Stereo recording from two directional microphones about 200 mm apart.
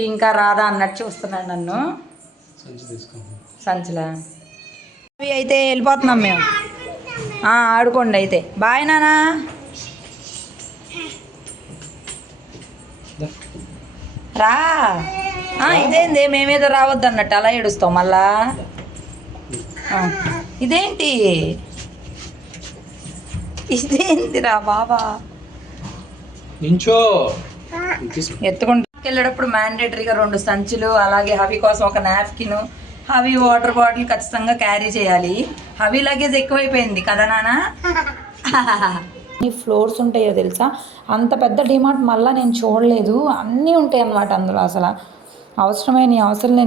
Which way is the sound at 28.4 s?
Centre (ahead or behind).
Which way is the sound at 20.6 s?
Centre (ahead or behind).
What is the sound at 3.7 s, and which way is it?
A woman's voice, 5° left (ahead or behind).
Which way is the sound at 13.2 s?
30° left (ahead or behind).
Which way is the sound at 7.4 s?
5° left (ahead or behind).